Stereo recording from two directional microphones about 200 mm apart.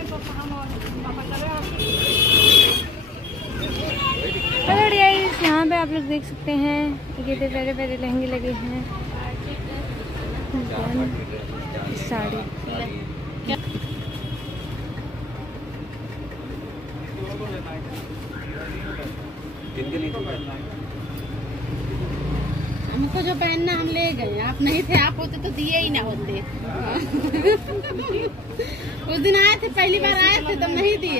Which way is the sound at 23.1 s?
55° right (ahead or behind).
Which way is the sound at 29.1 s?
55° right (ahead or behind).